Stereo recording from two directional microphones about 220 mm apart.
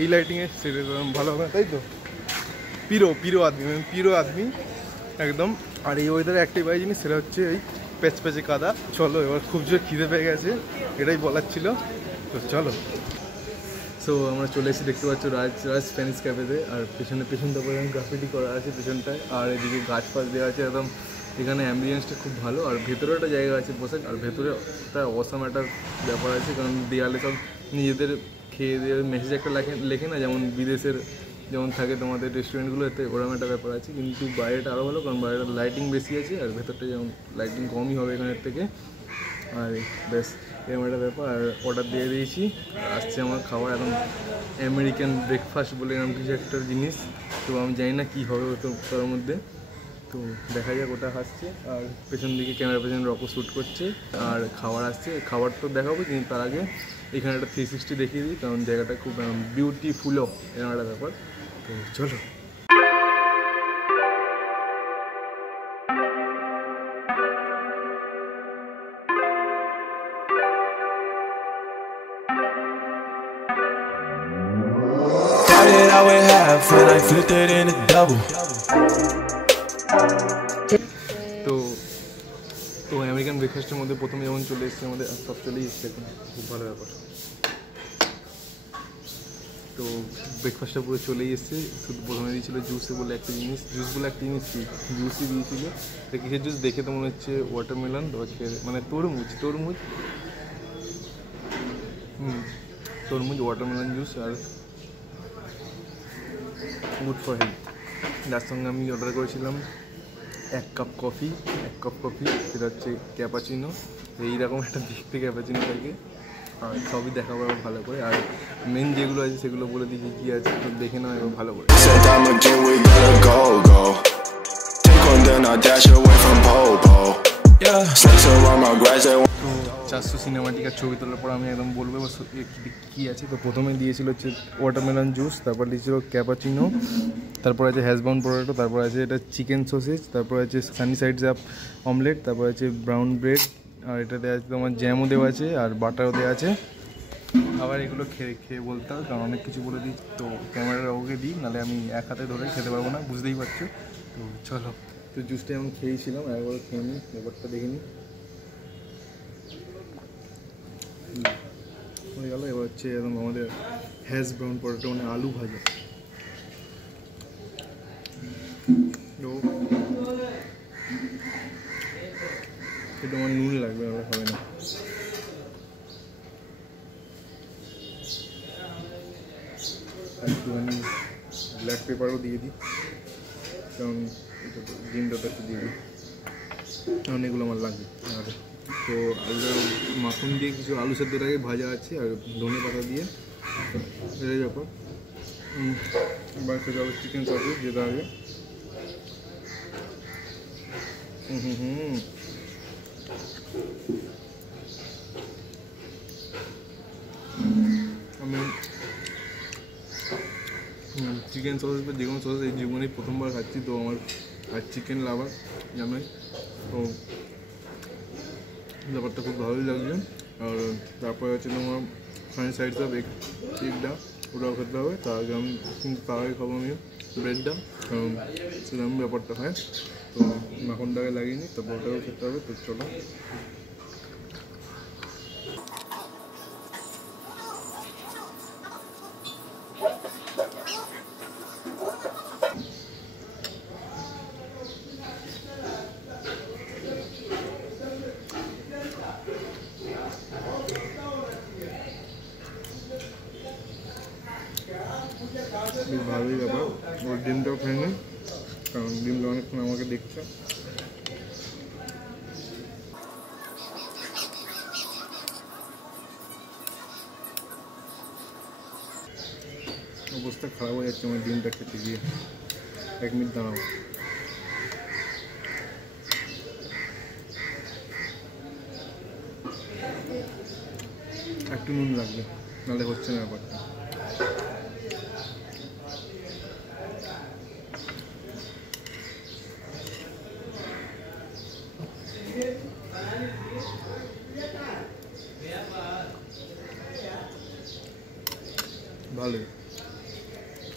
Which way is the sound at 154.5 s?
5° left (ahead or behind).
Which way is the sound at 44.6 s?
5° right (ahead or behind).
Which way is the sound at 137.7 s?
10° right (ahead or behind).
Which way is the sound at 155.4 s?
5° left (ahead or behind).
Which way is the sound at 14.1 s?
Centre (ahead or behind).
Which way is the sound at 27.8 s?
5° right (ahead or behind).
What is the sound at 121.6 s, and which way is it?
Speech, centre (ahead or behind).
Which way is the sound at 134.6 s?
5° right (ahead or behind).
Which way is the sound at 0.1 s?
5° right (ahead or behind).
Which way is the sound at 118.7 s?
5° right (ahead or behind).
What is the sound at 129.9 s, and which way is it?
Speech, centre (ahead or behind).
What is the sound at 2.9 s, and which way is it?
Speech, 5° right (ahead or behind).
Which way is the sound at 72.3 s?
Centre (ahead or behind).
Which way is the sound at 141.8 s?
10° right (ahead or behind).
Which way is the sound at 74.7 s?
Centre (ahead or behind).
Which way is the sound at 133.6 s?
15° right (ahead or behind).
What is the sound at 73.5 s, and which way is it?
Music, centre (ahead or behind).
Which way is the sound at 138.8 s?
Centre (ahead or behind).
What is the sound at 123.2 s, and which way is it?
Music, centre (ahead or behind).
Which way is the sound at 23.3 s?
Centre (ahead or behind).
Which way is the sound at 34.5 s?
Centre (ahead or behind).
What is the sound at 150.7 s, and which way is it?
Cutlery, 5° left (ahead or behind).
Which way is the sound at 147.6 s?
5° left (ahead or behind).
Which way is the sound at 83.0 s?
Centre (ahead or behind).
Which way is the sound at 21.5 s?
5° right (ahead or behind).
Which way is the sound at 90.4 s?
5° right (ahead or behind).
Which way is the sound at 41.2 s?
Centre (ahead or behind).